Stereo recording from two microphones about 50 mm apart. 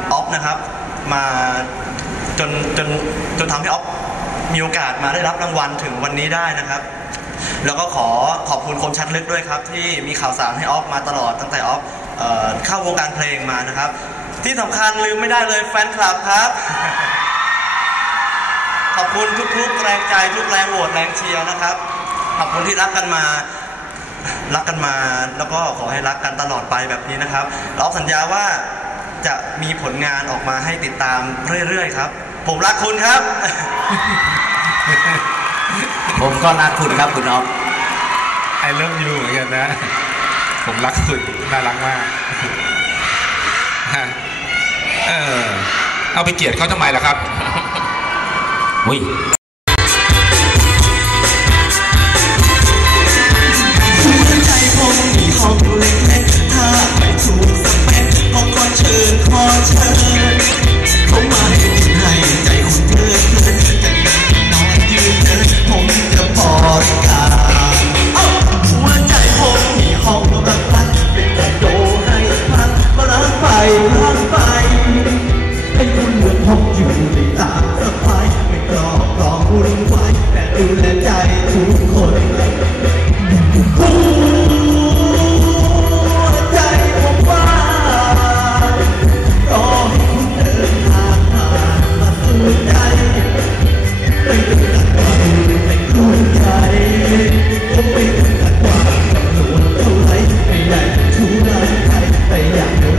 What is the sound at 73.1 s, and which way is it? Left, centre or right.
Music, right.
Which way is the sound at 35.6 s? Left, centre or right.
Right.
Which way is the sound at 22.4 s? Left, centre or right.
Right.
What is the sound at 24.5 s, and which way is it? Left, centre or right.
A man's voice, right.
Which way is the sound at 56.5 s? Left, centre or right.
Right.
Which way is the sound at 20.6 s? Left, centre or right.
Right.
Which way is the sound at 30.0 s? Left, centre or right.
Right.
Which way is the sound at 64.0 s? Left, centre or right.
Right.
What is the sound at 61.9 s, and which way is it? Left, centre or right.
Music, right.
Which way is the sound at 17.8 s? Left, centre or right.
Right.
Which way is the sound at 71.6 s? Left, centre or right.
Right.